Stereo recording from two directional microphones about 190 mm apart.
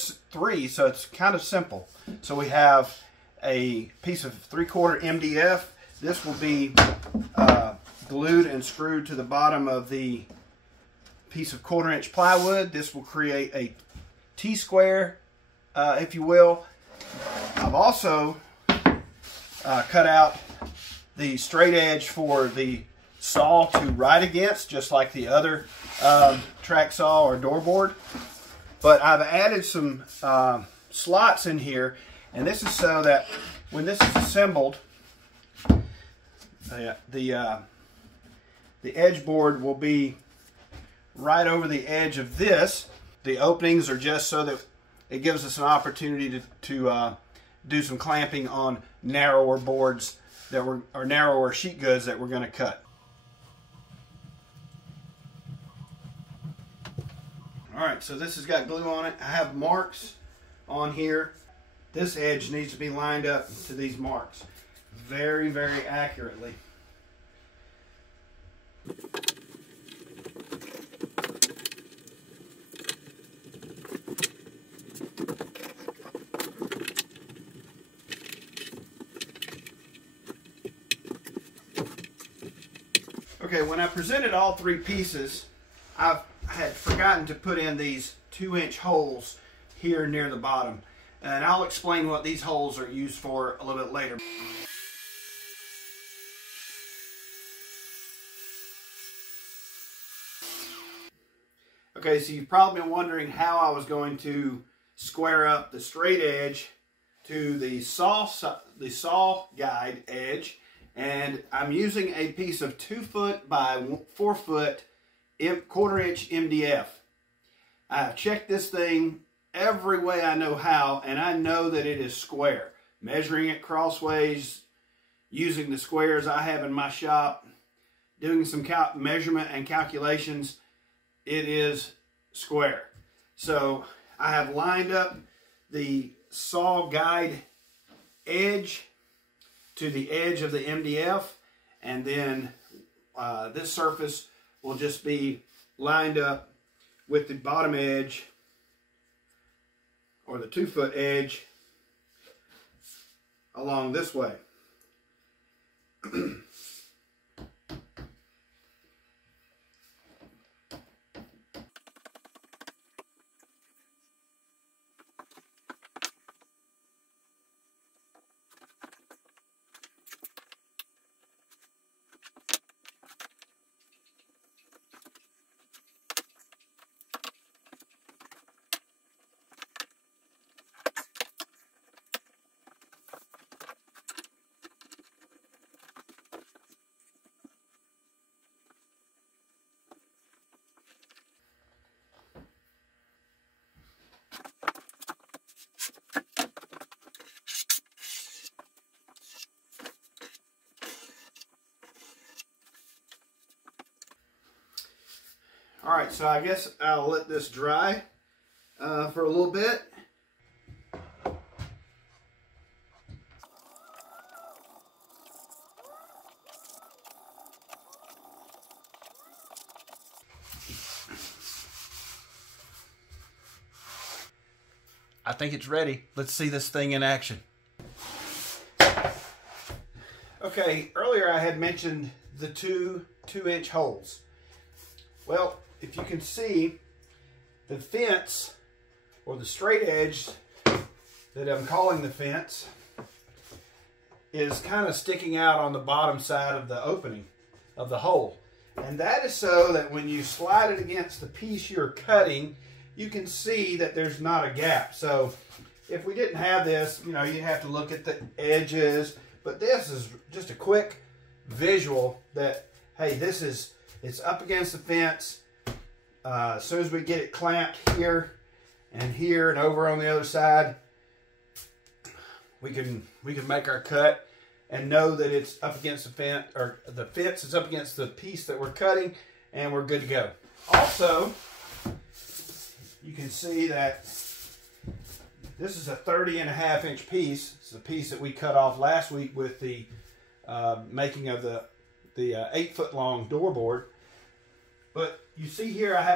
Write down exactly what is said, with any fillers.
three, so it's kind of simple. So we have a piece of three-quarter M D F. This will be uh, glued and screwed to the bottom of the piece of quarter-inch plywood. This will create a T-square, uh, if you will. I've also uh, cut out the straight edge for the saw to write against, just like the other um, track saw or door board. But I've added some uh, slots in here, and this is so that when this is assembled, the the, uh, the edge board will be right over the edge of this. The openings are just so that it gives us an opportunity to, to uh, do some clamping on narrower boards that were, or narrower sheet goods that we're going to cut. Alright, so this has got glue on it. I have marks on here. This edge needs to be lined up to these marks very, very accurately. Okay, when I presented all three pieces, I've had forgotten to put in these two inch holes here near the bottom. And I'll explain what these holes are used for a little bit later. Okay, so you've probably been wondering how I was going to square up the straight edge to the saw, the saw guide edge. And I'm using a piece of two foot by four foot quarter inch M D F. I've checked this thing every way I know how, and I know that it is square. Measuring it crossways, using the squares I have in my shop, doing some cal measurement and calculations, it is square. So I have lined up the saw guide edge to the edge of the M D F, and then uh, this surface will just be lined up with the bottom edge, or the two foot edge, along this way. Alright, so I guess I'll let this dry uh, for a little bit. I think it's ready. Let's see this thing in action. Okay, earlier I had mentioned the two two inch holes. Well, if you can see, the fence, or the straight edge that I'm calling the fence, is kind of sticking out on the bottom side of the opening of the hole. And that is so that when you slide it against the piece you're cutting, you can see that there's not a gap. So if we didn't have this, you know, you'd have to look at the edges, but this is just a quick visual that, hey, this is, it's up against the fence. Uh, as soon as we get it clamped here and here and over on the other side, we can we can make our cut and know that it's up against the fence, or the fence is up against the piece that we're cutting, and we're good to go. Also, you can see that this is a thirty and a half inch piece. It's a piece that we cut off last week with the uh, making of the the uh, eight foot long door board. But you see here I have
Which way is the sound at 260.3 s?
25° left (ahead or behind).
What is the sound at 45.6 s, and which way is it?
Speech, centre (ahead or behind).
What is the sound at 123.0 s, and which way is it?
A man's voice, 10° left (ahead or behind).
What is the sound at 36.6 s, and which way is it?
Speech, centre (ahead or behind).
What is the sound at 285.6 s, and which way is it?
Speech, 20° right (ahead or behind).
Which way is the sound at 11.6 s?
5° left (ahead or behind).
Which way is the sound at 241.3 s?
25° left (ahead or behind).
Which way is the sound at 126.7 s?
5° left (ahead or behind).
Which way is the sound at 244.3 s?
25° left (ahead or behind).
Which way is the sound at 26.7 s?
10° left (ahead or behind).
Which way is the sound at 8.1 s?
5° left (ahead or behind).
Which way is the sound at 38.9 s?
5° left (ahead or behind).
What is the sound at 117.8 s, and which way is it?
A man's voice, 10° left (ahead or behind).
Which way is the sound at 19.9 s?
5° left (ahead or behind).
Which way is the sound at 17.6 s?
5° left (ahead or behind).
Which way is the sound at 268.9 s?
20° left (ahead or behind).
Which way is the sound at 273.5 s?
25° left (ahead or behind).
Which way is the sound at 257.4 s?
15° left (ahead or behind).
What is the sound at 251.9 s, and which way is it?
Speech, 20° left (ahead or behind).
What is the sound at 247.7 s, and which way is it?
Speech, 25° left (ahead or behind).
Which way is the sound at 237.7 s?
25° left (ahead or behind).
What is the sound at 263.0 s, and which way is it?
Speech, 20° left (ahead or behind).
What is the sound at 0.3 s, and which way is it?
Speech, centre (ahead or behind).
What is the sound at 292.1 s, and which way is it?
Speech, 20° right (ahead or behind).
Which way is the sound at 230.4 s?
20° left (ahead or behind).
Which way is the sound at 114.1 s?
5° left (ahead or behind).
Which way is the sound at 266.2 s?
20° left (ahead or behind).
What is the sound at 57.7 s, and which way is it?
Speech, 5° left (ahead or behind).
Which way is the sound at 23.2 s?
Centre (ahead or behind).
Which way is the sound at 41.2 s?
5° left (ahead or behind).